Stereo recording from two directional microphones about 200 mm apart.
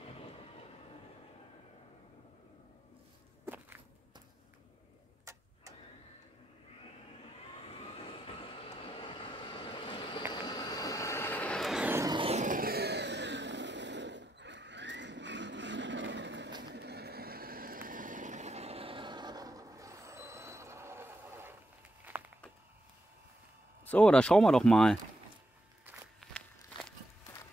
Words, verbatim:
So, da schauen wir doch mal.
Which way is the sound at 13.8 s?
60° right (ahead or behind).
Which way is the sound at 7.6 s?
30° left (ahead or behind).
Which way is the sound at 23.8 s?
5° left (ahead or behind).